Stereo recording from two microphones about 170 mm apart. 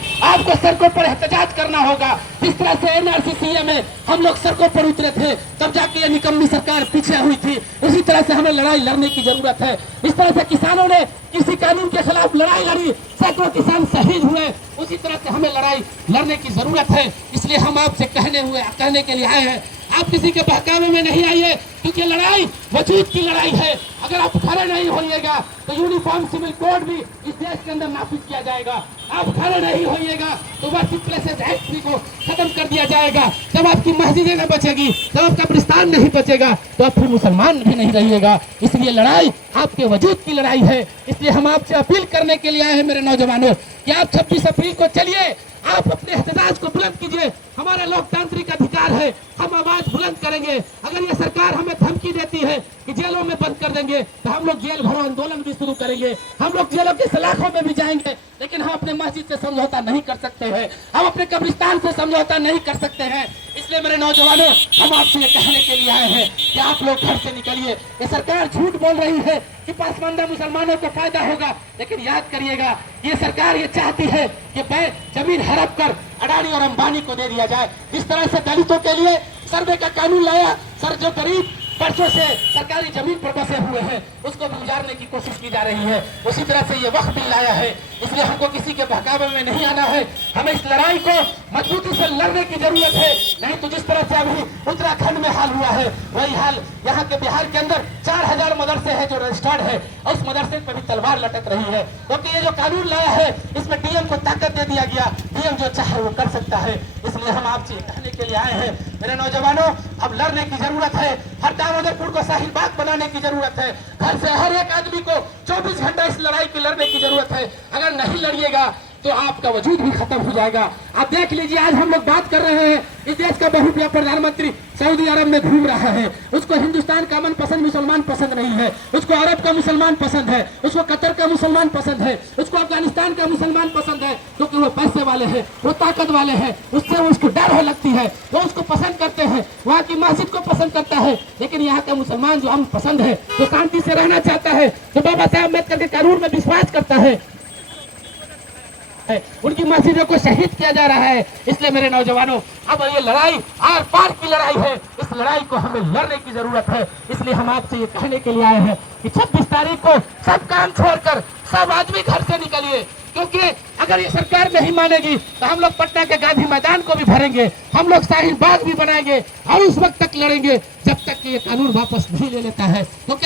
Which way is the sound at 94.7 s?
20° right (ahead or behind).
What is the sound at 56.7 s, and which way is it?
Speech, 35° right (ahead or behind).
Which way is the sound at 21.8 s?
50° right (ahead or behind).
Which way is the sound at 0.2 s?
20° right (ahead or behind).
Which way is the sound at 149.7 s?
75° right (ahead or behind).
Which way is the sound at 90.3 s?
50° right (ahead or behind).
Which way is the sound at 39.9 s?
90° right.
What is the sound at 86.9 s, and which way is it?
A man's voice, 55° right (ahead or behind).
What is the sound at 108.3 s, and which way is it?
A man's voice, 20° right (ahead or behind).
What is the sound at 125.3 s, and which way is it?
A man's voice, 45° right (ahead or behind).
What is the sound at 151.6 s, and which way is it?
Speech, 60° right (ahead or behind).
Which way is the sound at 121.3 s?
65° right (ahead or behind).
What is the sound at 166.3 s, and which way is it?
Speech, 60° right (ahead or behind).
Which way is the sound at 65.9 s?
40° right (ahead or behind).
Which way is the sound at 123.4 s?
40° right (ahead or behind).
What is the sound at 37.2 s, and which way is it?
Speech, 75° right (ahead or behind).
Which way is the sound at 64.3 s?
55° right (ahead or behind).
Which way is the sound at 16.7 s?
80° right.